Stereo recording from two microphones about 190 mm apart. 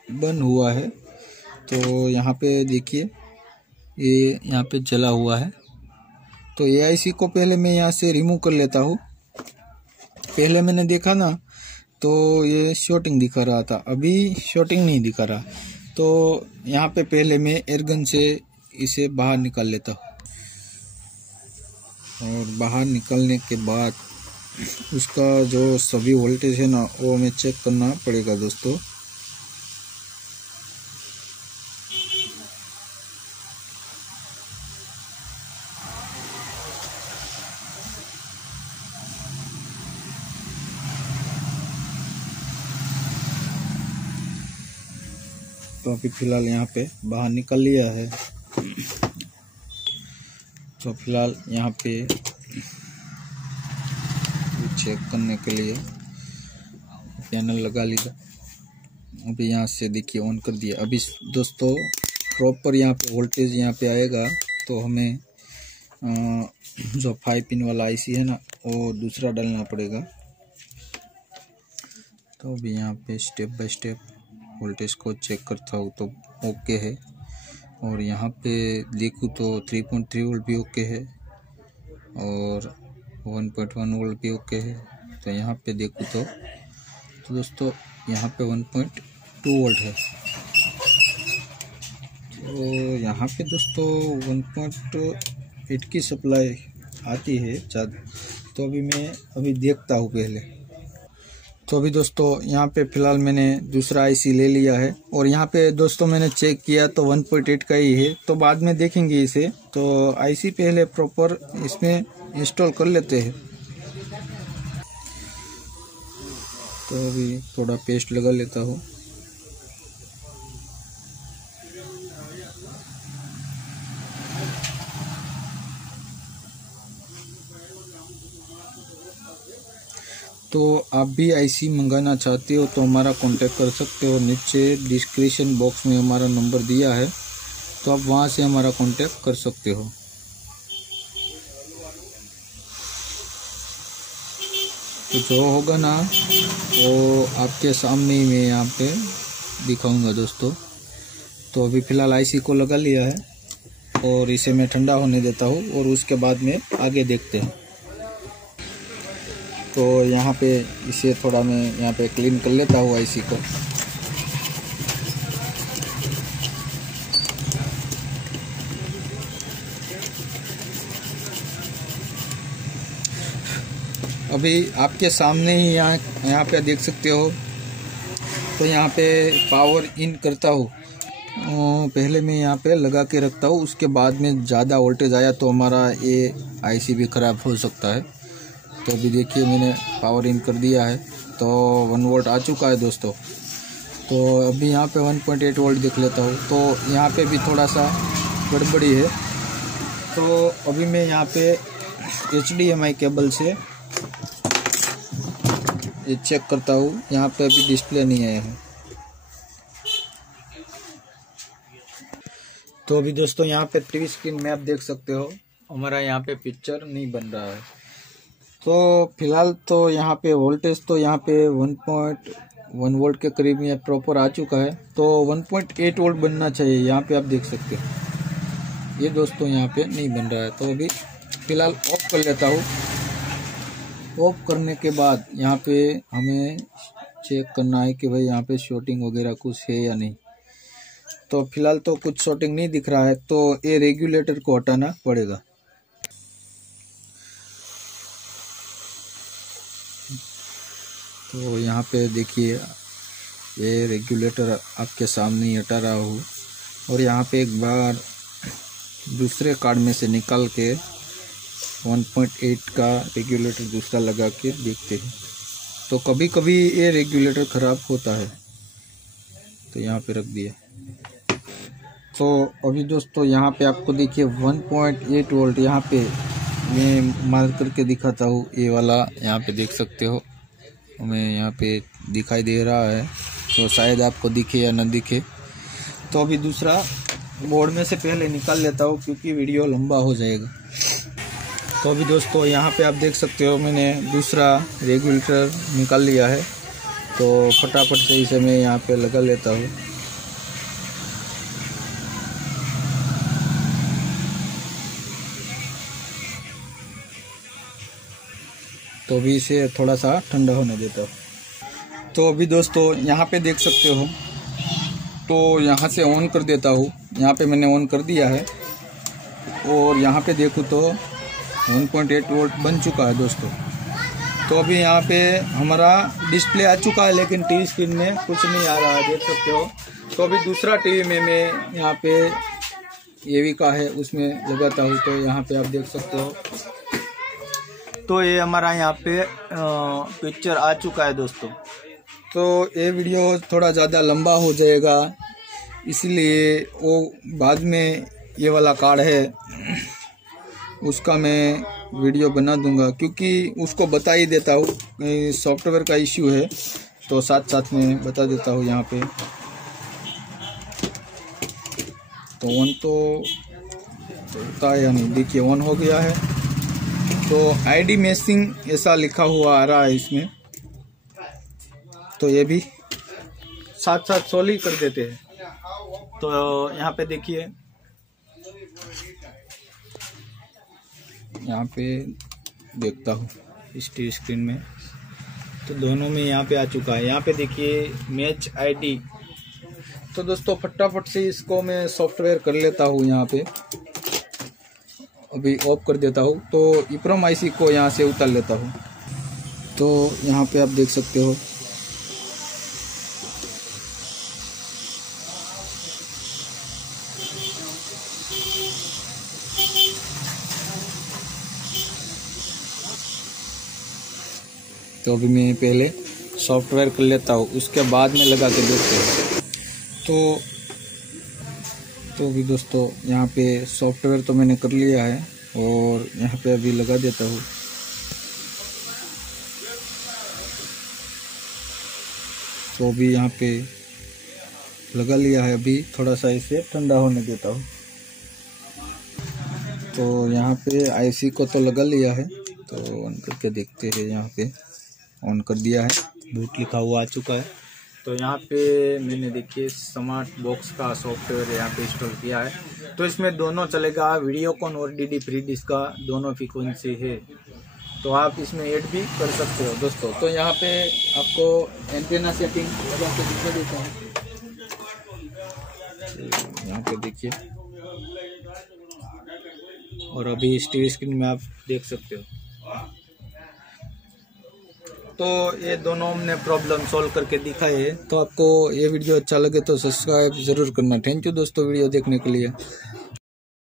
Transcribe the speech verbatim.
बंद हुआ है। तो यहाँ पे देखिए ये यहाँ पे जला हुआ है। तो ए आई सी को पहले मैं यहाँ से रिमूव कर लेता हूँ। पहले मैंने देखा ना तो ये शॉर्टिंग दिखा रहा था, अभी शॉर्टिंग नहीं दिखा रहा। तो यहाँ पे पहले मैं एयरगन से इसे बाहर निकाल लेता हूँ और बाहर निकालने के बाद उसका जो सभी वोल्टेज है ना वो हमें चेक करना पड़ेगा दोस्तों। तो अभी फिलहाल यहाँ पे बाहर निकल लिया है। तो फिलहाल यहाँ पे चेक करने के लिए पैनल लगा लिया। अभी यहाँ से देखिए ऑन कर दिया। अभी दोस्तों प्रॉपर यहाँ पे वोल्टेज यहाँ पे आएगा तो हमें आ, जो फाइव पिन वाला आईसी है ना वो दूसरा डालना पड़ेगा। तो अभी यहाँ पे स्टेप बाय स्टेप वोल्टेज को चेक करता हूँ तो ओके है। और यहाँ पे देखूँ तो थ्री पॉइंट थ्री वोल्ट भी ओके है और वन पॉइंट वन वोल्ट भी ओके है। तो यहाँ पे देखूँ तो, तो दोस्तों यहाँ पे वन पॉइंट टू वोल्ट है। तो यहाँ पे दोस्तों वन पॉइंट एट की सप्लाई आती है ज़्यादा। तो अभी मैं अभी देखता हूँ पहले। तो अभी दोस्तों यहाँ पे फ़िलहाल मैंने दूसरा आईसी ले लिया है और यहाँ पे दोस्तों मैंने चेक किया तो वन पॉइंट एट का ही है। तो बाद में देखेंगे इसे। तो आईसी पहले प्रॉपर इसमें इंस्टॉल कर लेते हैं। तो अभी थोड़ा पेस्ट लगा लेता हूँ। तो आप भी आईसी मंगाना चाहते हो तो हमारा कांटेक्ट कर सकते हो। नीचे डिस्क्रिप्शन बॉक्स में हमारा नंबर दिया है तो आप वहां से हमारा कांटेक्ट कर सकते हो। तो जो होगा ना वो आपके सामने ही मैं यहाँ पे दिखाऊंगा दोस्तों। तो अभी फ़िलहाल आईसी को लगा लिया है और इसे मैं ठंडा होने देता हूँ और उसके बाद में आगे देखते हैं। तो यहाँ पे इसे थोड़ा मैं यहाँ पे क्लीन कर लेता हूँ आईसी को। अभी आपके सामने ही यहाँ यहाँ पे देख सकते हो। तो यहाँ पे पावर इन करता हूँ। पहले मैं यहाँ पे लगा के रखता हूँ, उसके बाद में ज़्यादा वोल्टेज आया तो हमारा ये आईसी भी ख़राब हो सकता है। तो अभी देखिए मैंने पावर इन कर दिया है तो वन वोल्ट आ चुका है दोस्तों। तो अभी यहाँ पे वन पॉइंट एट वोल्ट देख लेता हूँ। तो यहाँ पे भी थोड़ा सा गड़बड़ी है। तो अभी मैं यहाँ पे एच डी एम आई केबल से ये चेक करता हूँ। यहाँ पे अभी डिस्प्ले नहीं आया है। तो अभी दोस्तों यहाँ पे टीवी स्क्रीन में आप देख सकते हो हमारा यहाँ पे पिक्चर नहीं बन रहा है। तो फिलहाल तो यहाँ पे वोल्टेज तो यहाँ पे वन पॉइंट वन वोल्ट के करीब ये प्रॉपर आ चुका है। तो वन पॉइंट एट वोल्ट बनना चाहिए। यहाँ पे आप देख सकते हो ये दोस्तों यहाँ पे नहीं बन रहा है। तो अभी फ़िलहाल ऑफ कर लेता हूँ। ऑफ करने के बाद यहाँ पे हमें चेक करना है कि भाई यहाँ पे शॉर्टिंग वगैरह कुछ है या नहीं। तो फिलहाल तो कुछ शॉर्टिंग नहीं दिख रहा है। तो ये रेगुलेटर को हटाना पड़ेगा। तो यहाँ पे देखिए ये रेगुलेटर आपके सामने हटा रहा हूँ, और यहाँ पे एक बार दूसरे कार्ड में से निकाल के वन पॉइंट एट का रेगुलेटर दूसरा लगा के देखते हैं। तो कभी कभी ये रेगुलेटर ख़राब होता है, तो यहाँ पे रख दिया। तो अभी दोस्तों यहाँ पे आपको देखिए वन पॉइंट एट वोल्ट यहाँ पे मैं मार करके दिखाता हूँ। ये वाला यहाँ पे देख सकते हो, हमें यहाँ पे दिखाई दे रहा है, तो शायद आपको दिखे या न दिखे। तो अभी दूसरा बोर्ड में से पहले निकाल लेता हूँ क्योंकि वीडियो लंबा हो जाएगा। तो अभी दोस्तों यहाँ पे आप देख सकते हो मैंने दूसरा रेगुलेटर निकाल लिया है, तो फटाफट से इसे मैं यहाँ पे लगा लेता हूँ। तो अभी इसे थोड़ा सा ठंडा होने देता हूँ। तो अभी दोस्तों यहाँ पे देख सकते हो, तो यहाँ से ऑन कर देता हूँ। यहाँ पे मैंने ऑन कर दिया है, और यहाँ पे देखूँ तो वन पॉइंट एट वोल्ट बन चुका है दोस्तों। तो अभी यहाँ पे हमारा डिस्प्ले आ चुका है, लेकिन टीवी स्क्रीन में कुछ नहीं आ रहा है, देख सकते हो। तो अभी दूसरा टीवी में मैं यहाँ पे एवी का है उसमें लगाता हूँ। तो यहाँ पे आप देख सकते हो, तो ये हमारा यहाँ पे पिक्चर आ चुका है दोस्तों। तो ये वीडियो थोड़ा ज़्यादा लंबा हो जाएगा, इसलिए वो बाद में ये वाला कार्ड है उसका मैं वीडियो बना दूंगा, क्योंकि उसको बता ही देता हूँ, सॉफ्टवेयर का इश्यू है तो साथ साथ में बता देता हूँ यहाँ पे। तो ऑन तो होता है या नहीं, देखिए ऑन हो गया है। तो आईडी मैचिंग ऐसा लिखा हुआ आ रहा है इसमें, तो ये भी साथ साथ सोल्व कर देते हैं। तो यहाँ पे देखिए, यहाँ पे देखता हूँ इस टी स्क्रीन में, तो दोनों में यहाँ पे आ चुका है। यहाँ पे देखिए मैच आईडी। तो दोस्तों फटाफट से इसको मैं सॉफ्टवेयर कर लेता हूँ। यहाँ पे अभी ऑफ कर देता हूँ। तो ईप्रोम आईसी को यहाँ से उतार लेता हूँ। तो यहाँ पे आप देख सकते हो, तो अभी मैं पहले सॉफ्टवेयर कर लेता हूँ, उसके बाद में लगा के देखते हैं। तो तो अभी दोस्तों यहाँ पे सॉफ्टवेयर तो मैंने कर लिया है, और यहाँ पे अभी लगा देता हूँ। तो अभी यहाँ पे लगा लिया है, अभी थोड़ा सा इसे ठंडा होने देता हूँ। तो यहाँ पे आईसी को तो लगा लिया है, तो ऑन करके देखते हैं। यहाँ पे ऑन कर दिया है, बूट लिखा हुआ आ चुका है। तो यहाँ पे मैंने देखिए स्मार्ट बॉक्स का सॉफ्टवेयर यहाँ पे इंस्टॉल किया है। तो इसमें दोनों चलेगा, वीडियोकॉन और डी डी फ्री डिश का दोनों फ्रीक्वेंसी है, तो आप इसमें ऐड भी कर सकते हो दोस्तों। तो यहाँ पे आपको एंटेना सेटिंग लगा के दिखा देता हूँ। यहाँ पे देखिए, और अभी इस टीवी स्क्रीन में आप देख सकते हो। तो ये दोनों हमने प्रॉब्लम सॉल्व करके दिखाए। तो आपको ये वीडियो अच्छा लगे तो सब्सक्राइब जरूर करना। थैंक यू दोस्तों वीडियो देखने के लिए।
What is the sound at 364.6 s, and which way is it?
Speech, 60° right (ahead or behind).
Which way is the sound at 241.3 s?
50° right (ahead or behind).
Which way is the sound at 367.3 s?
65° right (ahead or behind).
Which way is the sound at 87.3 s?
75° right (ahead or behind).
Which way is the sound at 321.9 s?
60° right (ahead or behind).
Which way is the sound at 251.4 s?
60° right (ahead or behind).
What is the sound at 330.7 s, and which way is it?
A child's voice, 25° right (ahead or behind).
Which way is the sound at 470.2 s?
65° right (ahead or behind).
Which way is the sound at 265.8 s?
60° right (ahead or behind).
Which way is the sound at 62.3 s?
60° right (ahead or behind).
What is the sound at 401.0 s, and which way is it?
Speech, 50° right (ahead or behind).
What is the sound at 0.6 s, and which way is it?
Speech, 35° right (ahead or behind).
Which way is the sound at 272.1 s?
60° right (ahead or behind).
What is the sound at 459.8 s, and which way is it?
Speech, 15° right (ahead or behind).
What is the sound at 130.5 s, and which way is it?
Speech, 65° right (ahead or behind).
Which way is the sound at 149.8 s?
70° right (ahead or behind).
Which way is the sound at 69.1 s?
50° right (ahead or behind).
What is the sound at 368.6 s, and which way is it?
Speech, 65° right (ahead or behind).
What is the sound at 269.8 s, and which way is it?
Speech, 60° right (ahead or behind).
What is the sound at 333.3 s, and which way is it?
Speech, 55° right (ahead or behind).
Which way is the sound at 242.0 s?
60° right (ahead or behind).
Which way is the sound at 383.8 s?
60° right (ahead or behind).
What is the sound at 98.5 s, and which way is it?
Speech, 55° right (ahead or behind).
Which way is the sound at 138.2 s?
70° right (ahead or behind).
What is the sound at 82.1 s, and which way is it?
Speech, 65° right (ahead or behind).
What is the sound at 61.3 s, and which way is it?
Speech, 65° right (ahead or behind).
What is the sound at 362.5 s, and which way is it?
Speech, 70° right (ahead or behind).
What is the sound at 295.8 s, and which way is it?
Speech, 60° right (ahead or behind).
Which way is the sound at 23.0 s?
50° right (ahead or behind).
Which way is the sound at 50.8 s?
45° right (ahead or behind).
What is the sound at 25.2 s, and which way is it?
Speech, 50° right (ahead or behind).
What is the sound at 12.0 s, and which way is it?
Speech, 60° right (ahead or behind).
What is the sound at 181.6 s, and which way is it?
Speech, 70° right (ahead or behind).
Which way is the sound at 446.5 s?
45° right (ahead or behind).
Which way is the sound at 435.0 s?
60° right (ahead or behind).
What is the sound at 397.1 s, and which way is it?
Speech, 55° right (ahead or behind).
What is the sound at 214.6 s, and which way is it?
Speech, 20° right (ahead or behind).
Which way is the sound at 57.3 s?
40° right (ahead or behind).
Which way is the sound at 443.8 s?
55° right (ahead or behind).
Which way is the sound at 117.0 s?
55° right (ahead or behind).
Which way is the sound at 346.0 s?
60° right (ahead or behind).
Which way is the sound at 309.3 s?
60° right (ahead or behind).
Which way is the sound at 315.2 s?
65° right (ahead or behind).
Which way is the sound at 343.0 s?
60° right (ahead or behind).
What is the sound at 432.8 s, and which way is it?
Speech, 55° right (ahead or behind).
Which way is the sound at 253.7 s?
55° right (ahead or behind).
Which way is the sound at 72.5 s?
55° right (ahead or behind).